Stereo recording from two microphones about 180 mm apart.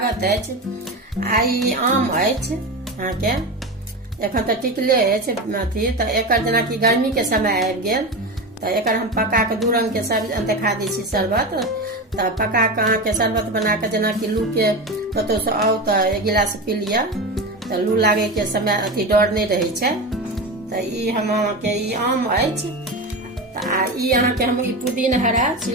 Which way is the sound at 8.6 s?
55° right (ahead or behind).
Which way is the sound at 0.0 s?
55° right (ahead or behind).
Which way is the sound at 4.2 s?
55° right (ahead or behind).